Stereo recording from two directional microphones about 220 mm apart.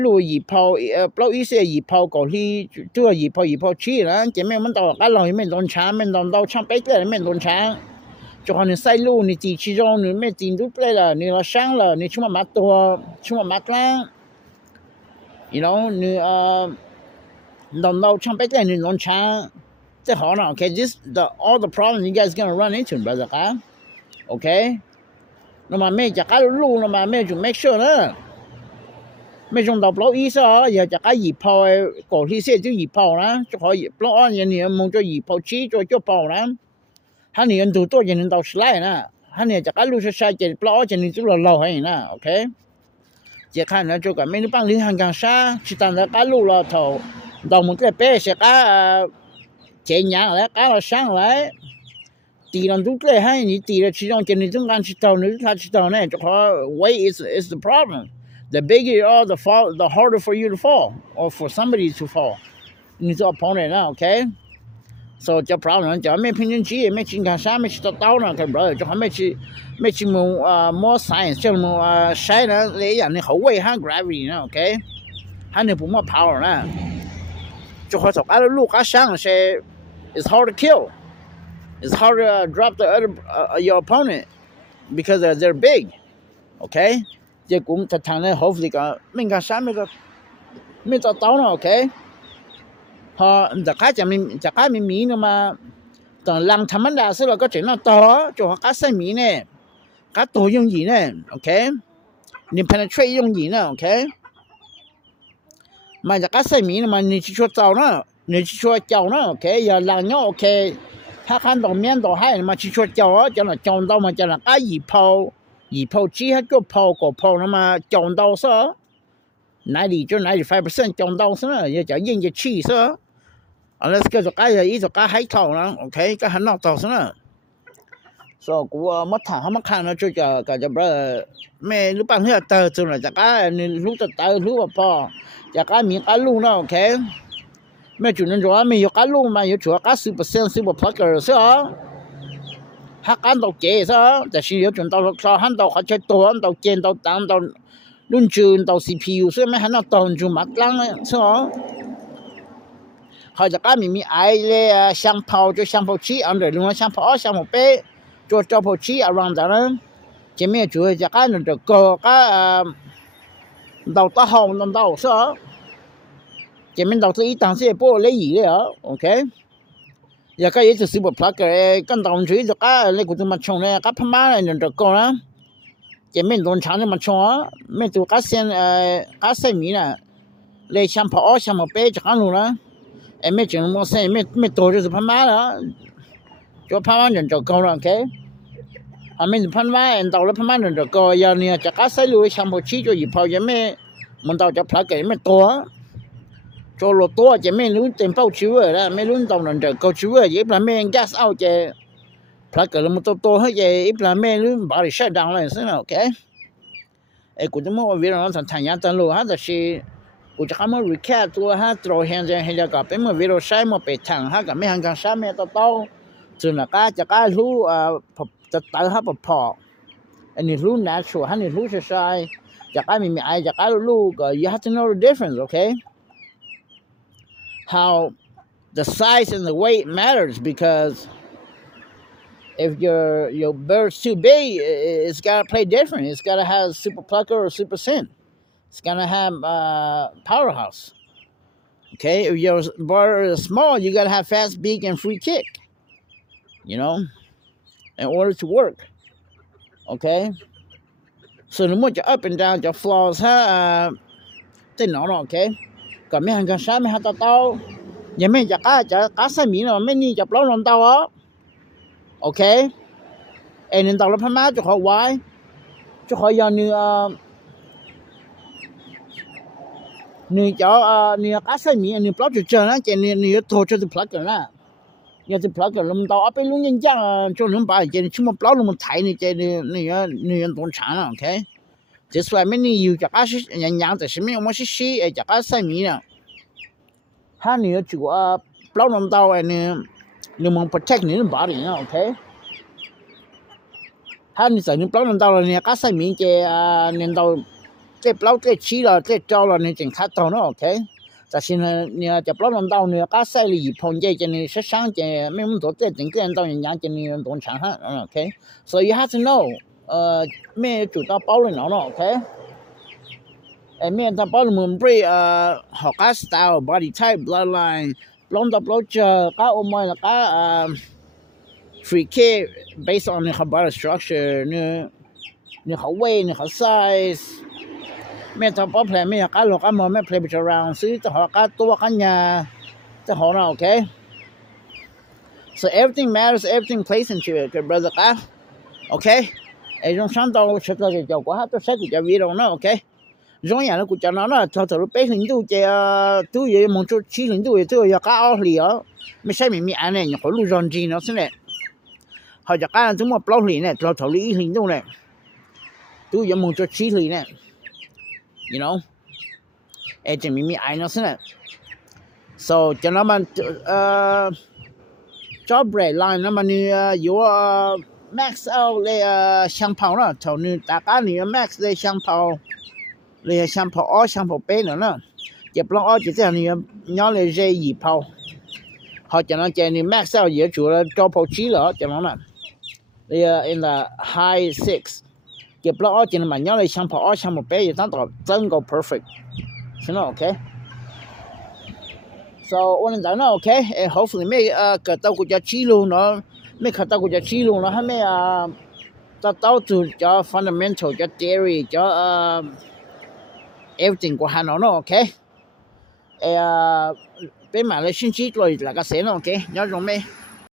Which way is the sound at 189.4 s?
25° left (ahead or behind).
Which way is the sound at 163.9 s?
20° left (ahead or behind).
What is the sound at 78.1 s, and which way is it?
Speech, 55° left (ahead or behind).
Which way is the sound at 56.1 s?
35° left (ahead or behind).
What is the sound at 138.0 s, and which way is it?
Speech, 50° left (ahead or behind).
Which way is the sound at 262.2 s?
20° left (ahead or behind).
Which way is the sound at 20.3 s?
45° left (ahead or behind).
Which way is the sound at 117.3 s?
55° left (ahead or behind).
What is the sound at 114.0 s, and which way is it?
Speech, 50° left (ahead or behind).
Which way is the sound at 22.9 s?
35° left (ahead or behind).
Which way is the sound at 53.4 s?
50° left (ahead or behind).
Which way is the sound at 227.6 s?
25° left (ahead or behind).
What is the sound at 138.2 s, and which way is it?
Speech, 30° left (ahead or behind).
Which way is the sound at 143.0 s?
25° left (ahead or behind).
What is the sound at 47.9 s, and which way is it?
Speech, 50° left (ahead or behind).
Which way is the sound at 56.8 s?
55° left (ahead or behind).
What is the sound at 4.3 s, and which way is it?
Speech, 45° left (ahead or behind).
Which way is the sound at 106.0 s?
25° left (ahead or behind).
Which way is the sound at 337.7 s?
25° left (ahead or behind).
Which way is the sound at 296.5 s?
20° left (ahead or behind).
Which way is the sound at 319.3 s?
20° left (ahead or behind).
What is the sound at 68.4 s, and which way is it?
Speech, 30° left (ahead or behind).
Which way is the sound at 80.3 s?
35° left (ahead or behind).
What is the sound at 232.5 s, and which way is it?
Speech, 20° left (ahead or behind).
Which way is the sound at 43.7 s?
45° left (ahead or behind).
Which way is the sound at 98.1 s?
30° left (ahead or behind).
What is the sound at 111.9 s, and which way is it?
Speech, 45° left (ahead or behind).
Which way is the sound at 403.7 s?
20° left (ahead or behind).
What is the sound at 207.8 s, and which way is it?
Speech, 55° left (ahead or behind).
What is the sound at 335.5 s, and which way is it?
Speech, 20° left (ahead or behind).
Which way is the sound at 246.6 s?
20° left (ahead or behind).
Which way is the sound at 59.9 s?
35° left (ahead or behind).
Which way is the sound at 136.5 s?
50° left (ahead or behind).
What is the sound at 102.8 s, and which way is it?
Speech, 25° left (ahead or behind).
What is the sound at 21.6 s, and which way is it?
Speech, 35° left (ahead or behind).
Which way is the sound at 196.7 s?
30° left (ahead or behind).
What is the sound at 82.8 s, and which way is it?
Speech, 50° left (ahead or behind).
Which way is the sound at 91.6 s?
40° left (ahead or behind).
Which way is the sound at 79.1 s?
60° left (ahead or behind).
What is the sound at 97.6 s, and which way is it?
Speech, 45° left (ahead or behind).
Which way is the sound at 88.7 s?
5° left (ahead or behind).